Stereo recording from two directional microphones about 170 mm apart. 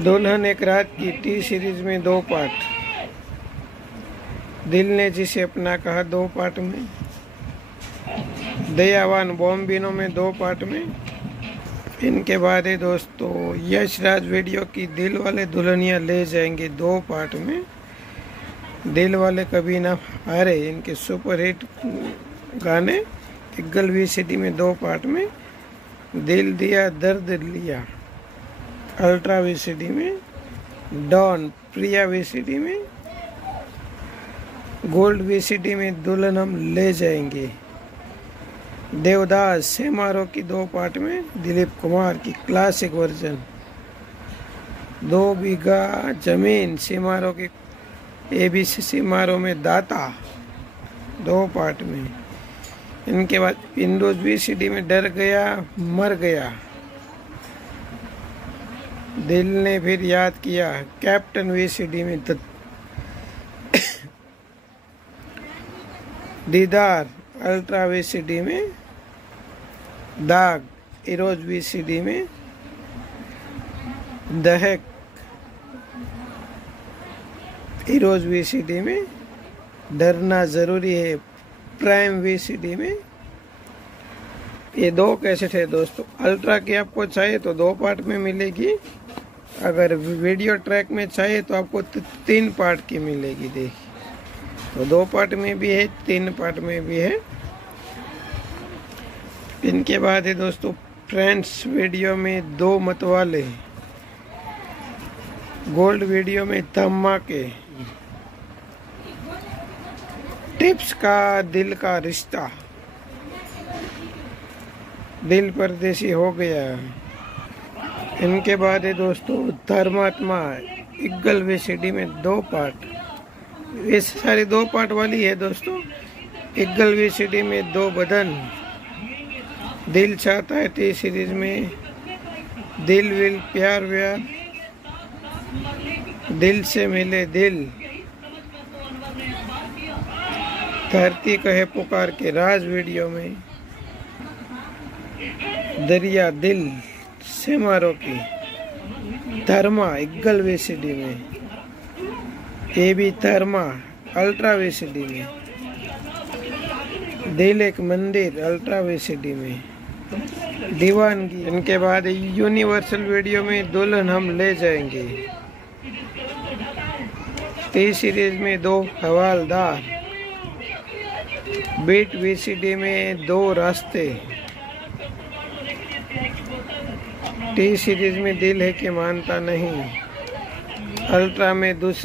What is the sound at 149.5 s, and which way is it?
Speech, 5° left (ahead or behind).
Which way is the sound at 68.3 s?
15° left (ahead or behind).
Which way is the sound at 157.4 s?
5° left (ahead or behind).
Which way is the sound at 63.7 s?
15° left (ahead or behind).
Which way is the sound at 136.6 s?
5° left (ahead or behind).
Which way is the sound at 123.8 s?
5° left (ahead or behind).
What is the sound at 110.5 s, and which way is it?
Speech, 10° left (ahead or behind).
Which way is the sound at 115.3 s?
5° left (ahead or behind).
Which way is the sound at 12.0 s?
Centre (ahead or behind).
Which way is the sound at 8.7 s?
10° left (ahead or behind).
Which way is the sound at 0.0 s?
10° left (ahead or behind).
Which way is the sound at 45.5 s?
10° left (ahead or behind).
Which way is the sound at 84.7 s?
5° left (ahead or behind).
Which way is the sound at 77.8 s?
20° left (ahead or behind).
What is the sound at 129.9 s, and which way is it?
Speech, 5° left (ahead or behind).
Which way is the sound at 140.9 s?
5° left (ahead or behind).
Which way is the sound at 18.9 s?
5° left (ahead or behind).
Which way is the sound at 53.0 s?
10° left (ahead or behind).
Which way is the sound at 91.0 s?
Centre (ahead or behind).